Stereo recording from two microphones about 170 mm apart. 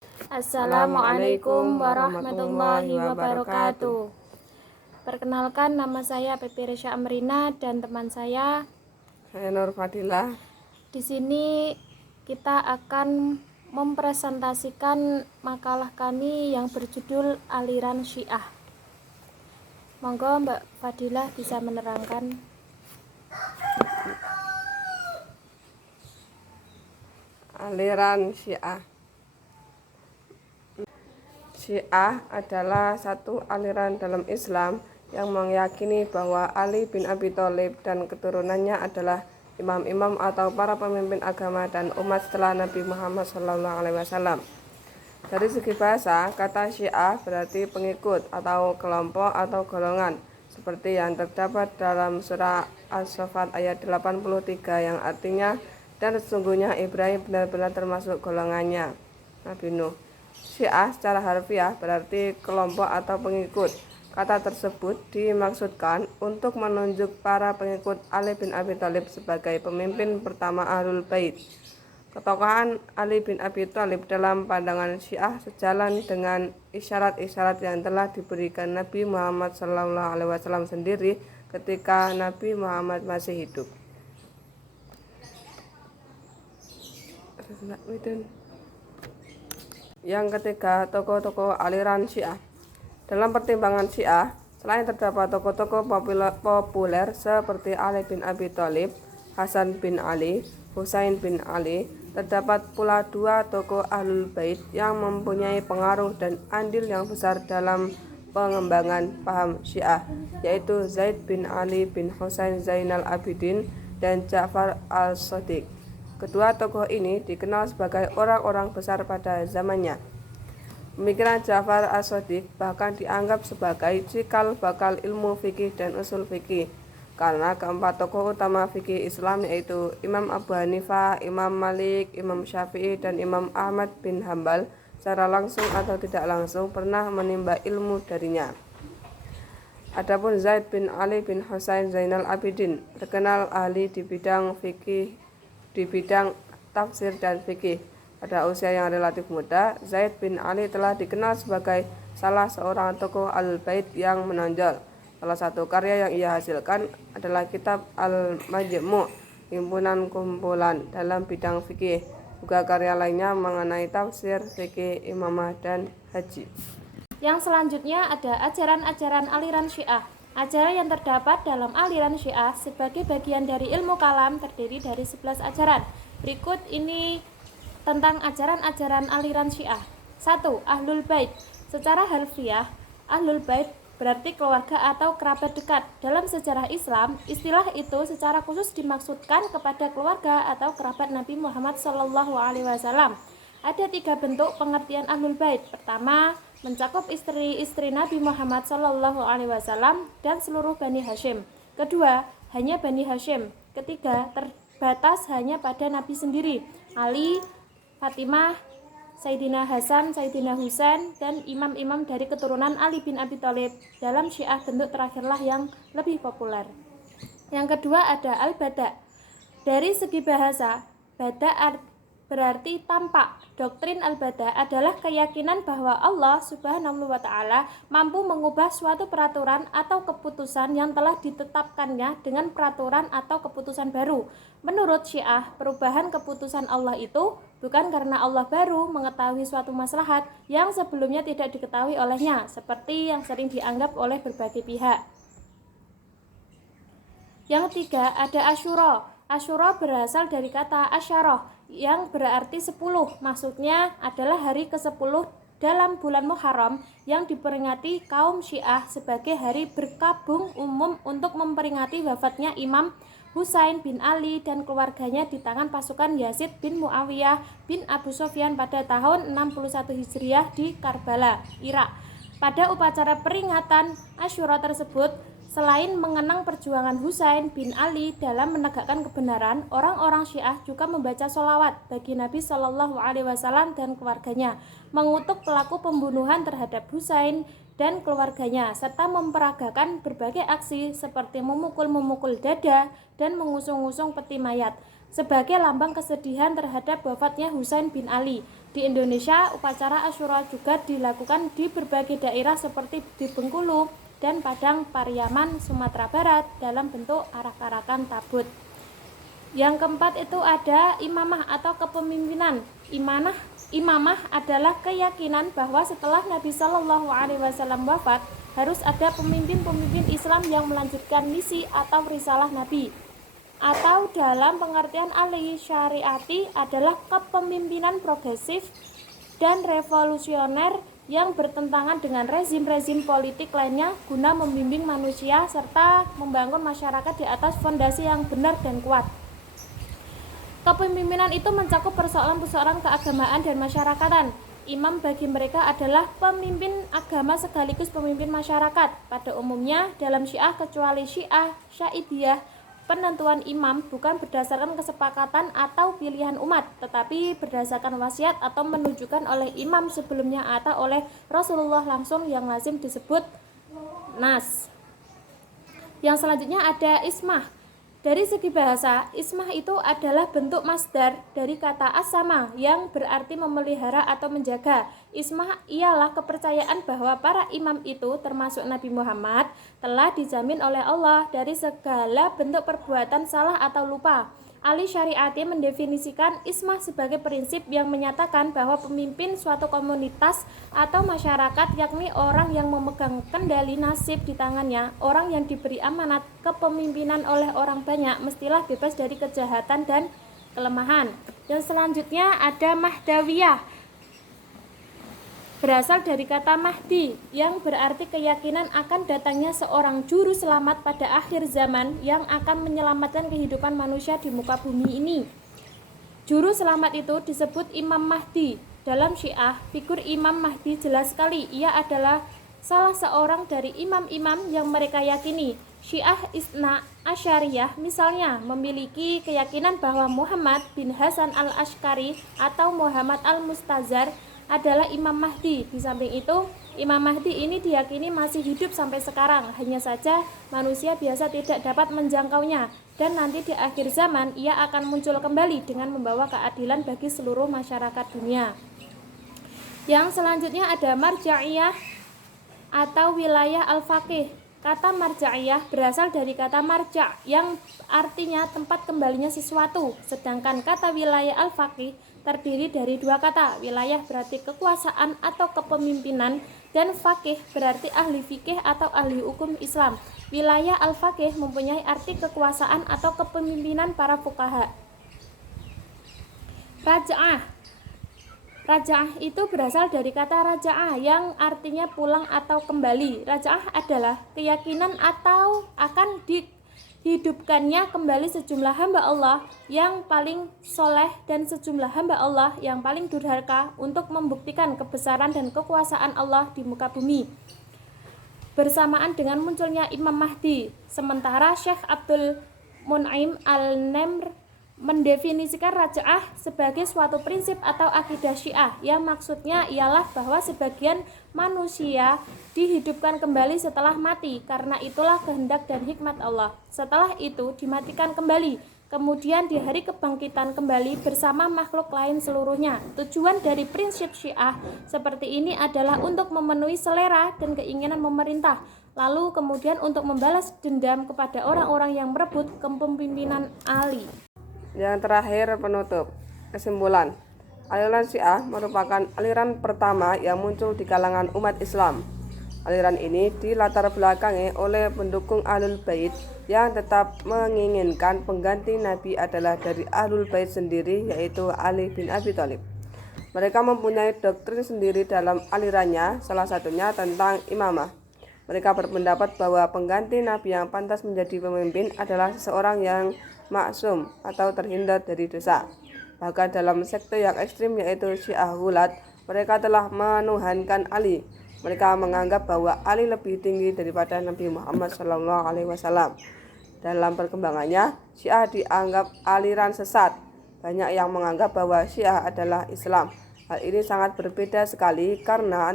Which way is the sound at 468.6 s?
35° right (ahead or behind).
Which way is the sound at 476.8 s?
35° right (ahead or behind).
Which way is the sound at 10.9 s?
25° right (ahead or behind).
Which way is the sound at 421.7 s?
35° right (ahead or behind).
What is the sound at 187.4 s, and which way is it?
A woman's voice, 30° right (ahead or behind).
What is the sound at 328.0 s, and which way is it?
A woman's voice, 30° right (ahead or behind).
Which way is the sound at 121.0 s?
10° left (ahead or behind).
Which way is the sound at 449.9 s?
35° right (ahead or behind).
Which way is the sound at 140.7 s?
10° left (ahead or behind).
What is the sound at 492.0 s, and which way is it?
A woman's voice, 35° right (ahead or behind).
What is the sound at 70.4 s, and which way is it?
A woman's voice, 10° left (ahead or behind).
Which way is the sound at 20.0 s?
20° right (ahead or behind).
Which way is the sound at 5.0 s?
25° right (ahead or behind).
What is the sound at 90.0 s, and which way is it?
A woman's voice, 5° left (ahead or behind).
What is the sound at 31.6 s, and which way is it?
Speech, 10° left (ahead or behind).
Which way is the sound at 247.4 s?
35° right (ahead or behind).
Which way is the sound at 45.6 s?
10° left (ahead or behind).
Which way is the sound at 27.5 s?
15° left (ahead or behind).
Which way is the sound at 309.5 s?
35° right (ahead or behind).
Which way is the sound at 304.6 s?
30° right (ahead or behind).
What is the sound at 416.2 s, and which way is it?
A woman's voice, 35° right (ahead or behind).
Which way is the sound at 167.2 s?
30° right (ahead or behind).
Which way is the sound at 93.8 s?
15° left (ahead or behind).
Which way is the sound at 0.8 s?
25° right (ahead or behind).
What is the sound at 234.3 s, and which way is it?
A woman's voice, 30° right (ahead or behind).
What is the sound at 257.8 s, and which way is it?
A woman's voice, 35° right (ahead or behind).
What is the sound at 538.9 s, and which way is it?
A woman's voice, 15° left (ahead or behind).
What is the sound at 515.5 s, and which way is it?
A woman's voice, 35° right (ahead or behind).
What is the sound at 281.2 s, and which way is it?
A woman's voice, 30° right (ahead or behind).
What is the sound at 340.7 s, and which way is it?
A woman's voice, 35° right (ahead or behind).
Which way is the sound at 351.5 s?
30° right (ahead or behind).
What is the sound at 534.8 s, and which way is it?
Speech, 10° left (ahead or behind).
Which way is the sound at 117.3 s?
10° left (ahead or behind).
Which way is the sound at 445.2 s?
35° right (ahead or behind).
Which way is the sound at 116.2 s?
15° left (ahead or behind).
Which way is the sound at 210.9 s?
35° right (ahead or behind).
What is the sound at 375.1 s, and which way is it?
A woman's voice, 30° right (ahead or behind).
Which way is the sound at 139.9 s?
10° left (ahead or behind).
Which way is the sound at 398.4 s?
35° right (ahead or behind).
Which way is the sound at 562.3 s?
15° left (ahead or behind).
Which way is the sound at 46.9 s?
10° left (ahead or behind).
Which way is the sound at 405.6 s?
35° right (ahead or behind).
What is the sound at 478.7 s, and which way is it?
A woman's voice, 35° right (ahead or behind).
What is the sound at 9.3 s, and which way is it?
A woman's voice, 15° left (ahead or behind).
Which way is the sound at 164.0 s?
15° left (ahead or behind).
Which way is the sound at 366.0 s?
35° right (ahead or behind).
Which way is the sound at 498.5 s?
35° right (ahead or behind).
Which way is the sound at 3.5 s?
25° right (ahead or behind).